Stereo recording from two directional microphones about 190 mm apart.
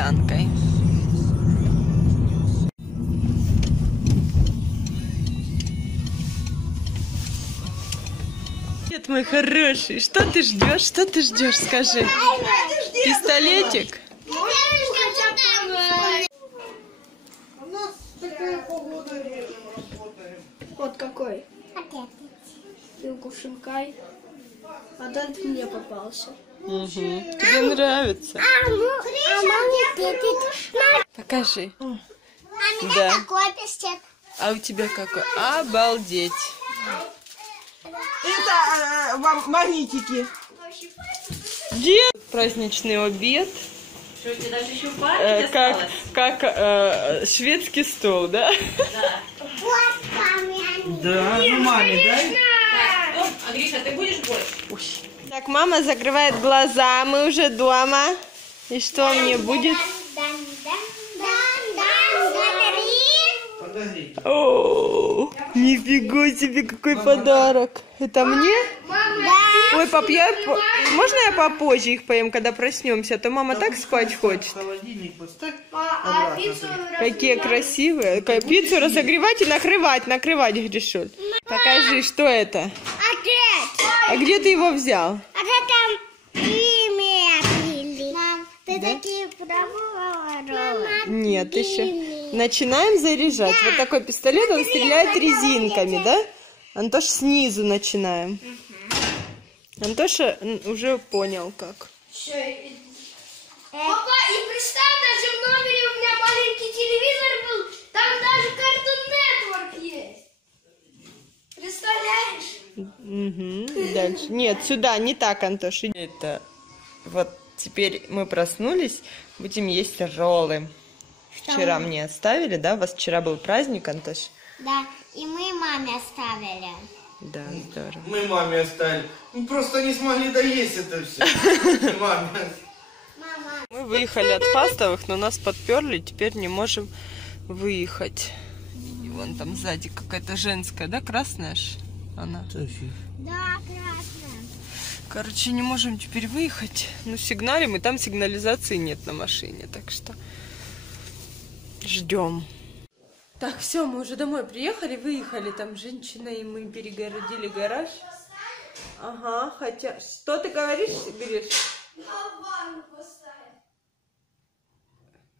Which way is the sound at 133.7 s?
5° left (ahead or behind).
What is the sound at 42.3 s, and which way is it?
Speech, 15° left (ahead or behind).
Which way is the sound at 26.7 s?
5° right (ahead or behind).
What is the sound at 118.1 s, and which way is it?
Speech, 5° right (ahead or behind).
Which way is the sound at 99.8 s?
5° right (ahead or behind).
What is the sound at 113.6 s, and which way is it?
A woman's voice, 20° right (ahead or behind).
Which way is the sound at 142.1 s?
5° right (ahead or behind).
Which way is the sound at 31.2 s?
5° right (ahead or behind).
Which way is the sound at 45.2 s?
10° right (ahead or behind).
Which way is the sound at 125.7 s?
5° right (ahead or behind).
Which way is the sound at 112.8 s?
10° right (ahead or behind).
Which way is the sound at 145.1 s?
Centre (ahead or behind).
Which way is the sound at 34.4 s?
Centre (ahead or behind).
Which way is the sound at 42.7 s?
Centre (ahead or behind).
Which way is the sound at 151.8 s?
5° left (ahead or behind).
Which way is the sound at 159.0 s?
10° right (ahead or behind).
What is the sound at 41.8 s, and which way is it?
Speech, 5° right (ahead or behind).